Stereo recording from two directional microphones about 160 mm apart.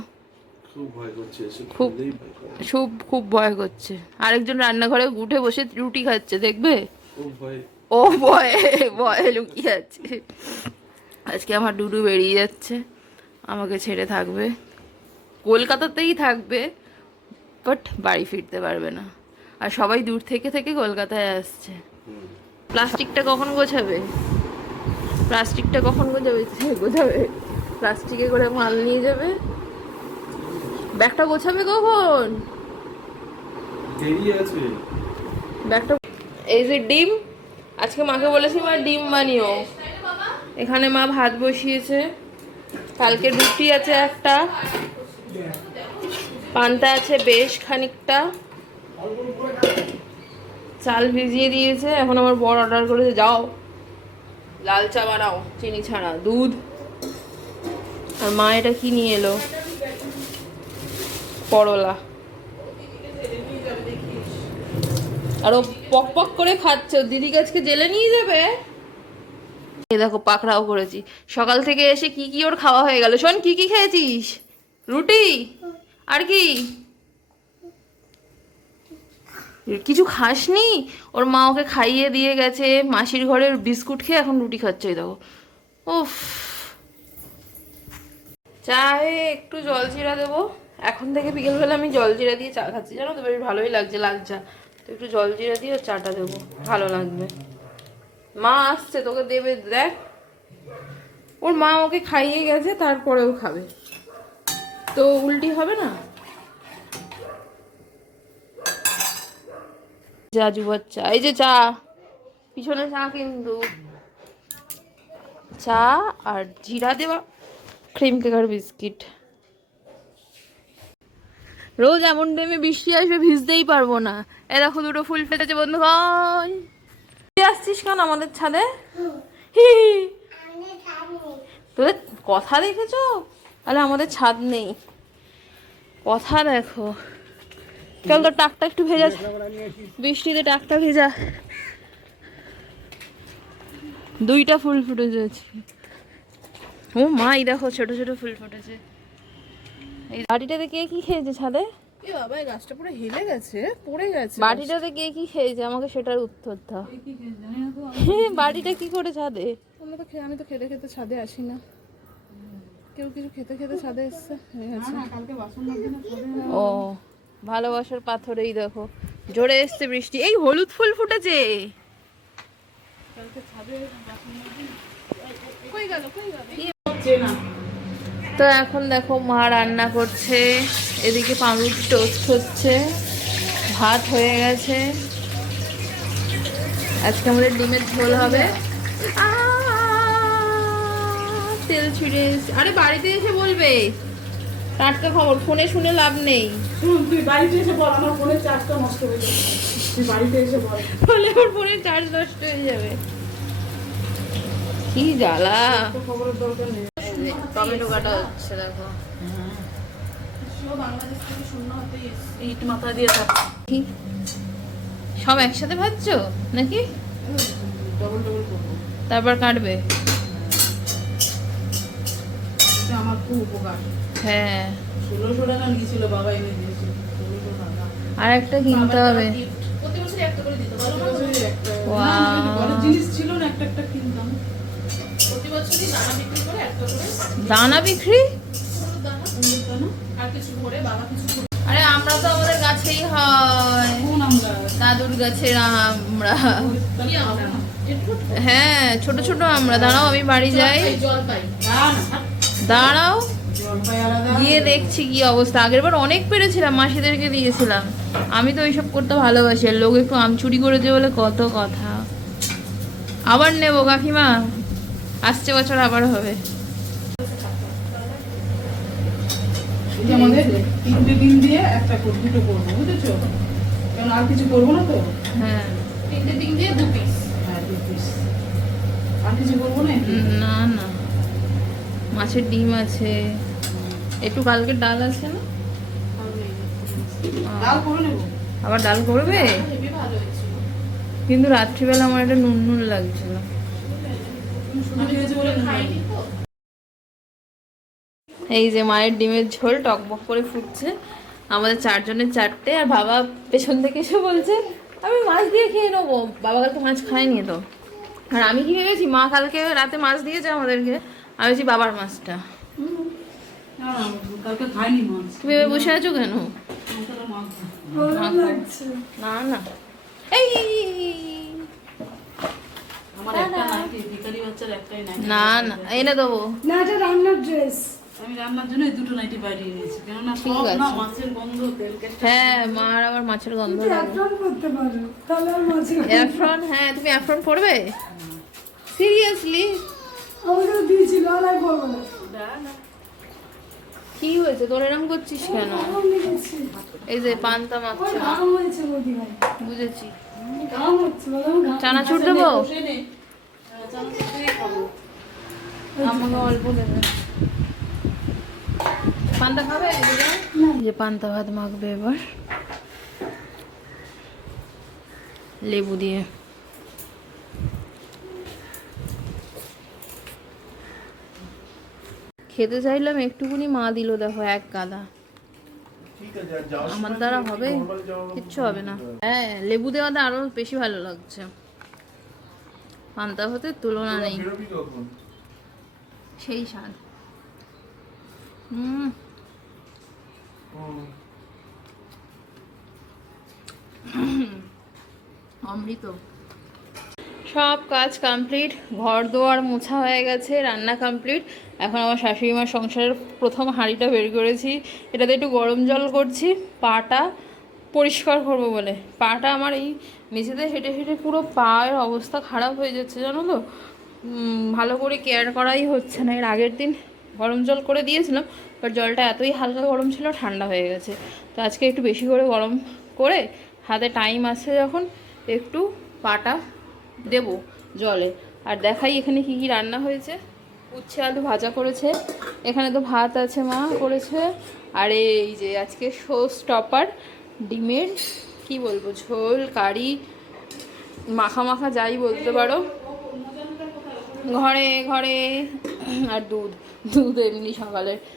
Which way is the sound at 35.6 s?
20° left (ahead or behind).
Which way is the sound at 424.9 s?
Centre (ahead or behind).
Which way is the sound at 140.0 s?
35° right (ahead or behind).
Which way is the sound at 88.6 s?
5° right (ahead or behind).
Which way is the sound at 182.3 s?
45° right (ahead or behind).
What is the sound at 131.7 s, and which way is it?
Speech, 5° left (ahead or behind).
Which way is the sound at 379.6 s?
5° right (ahead or behind).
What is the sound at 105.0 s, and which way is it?
Speech, 30° left (ahead or behind).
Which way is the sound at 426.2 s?
20° right (ahead or behind).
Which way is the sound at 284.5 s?
25° right (ahead or behind).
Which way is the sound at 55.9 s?
10° right (ahead or behind).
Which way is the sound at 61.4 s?
10° right (ahead or behind).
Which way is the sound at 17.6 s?
25° right (ahead or behind).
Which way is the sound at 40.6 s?
20° right (ahead or behind).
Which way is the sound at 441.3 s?
Centre (ahead or behind).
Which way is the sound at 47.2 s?
5° right (ahead or behind).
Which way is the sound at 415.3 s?
Centre (ahead or behind).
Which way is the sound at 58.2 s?
5° right (ahead or behind).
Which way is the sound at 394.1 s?
5° left (ahead or behind).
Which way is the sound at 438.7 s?
Centre (ahead or behind).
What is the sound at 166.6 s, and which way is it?
Speech, centre (ahead or behind).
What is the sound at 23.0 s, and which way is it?
Speech, 5° right (ahead or behind).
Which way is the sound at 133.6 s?
5° left (ahead or behind).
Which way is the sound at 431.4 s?
20° right (ahead or behind).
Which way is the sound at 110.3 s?
Centre (ahead or behind).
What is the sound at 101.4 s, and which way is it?
A woman's voice, 20° right (ahead or behind).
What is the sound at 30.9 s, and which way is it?
A woman's voice, 25° left (ahead or behind).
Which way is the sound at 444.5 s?
10° right (ahead or behind).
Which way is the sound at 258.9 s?
25° right (ahead or behind).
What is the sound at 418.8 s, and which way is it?
A woman's voice, 15° right (ahead or behind).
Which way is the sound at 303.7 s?
40° right (ahead or behind).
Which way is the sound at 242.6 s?
Centre (ahead or behind).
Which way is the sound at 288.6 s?
15° right (ahead or behind).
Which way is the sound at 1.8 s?
30° right (ahead or behind).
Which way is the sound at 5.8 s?
15° right (ahead or behind).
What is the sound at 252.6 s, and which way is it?
A woman's voice, centre (ahead or behind).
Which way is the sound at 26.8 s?
10° left (ahead or behind).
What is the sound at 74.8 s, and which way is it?
Speech, centre (ahead or behind).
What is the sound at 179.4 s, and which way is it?
Speech, 10° right (ahead or behind).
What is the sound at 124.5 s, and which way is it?
A woman's voice, 5° right (ahead or behind).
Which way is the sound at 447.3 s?
30° right (ahead or behind).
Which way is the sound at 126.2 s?
25° right (ahead or behind).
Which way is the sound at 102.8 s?
25° left (ahead or behind).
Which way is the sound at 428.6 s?
10° right (ahead or behind).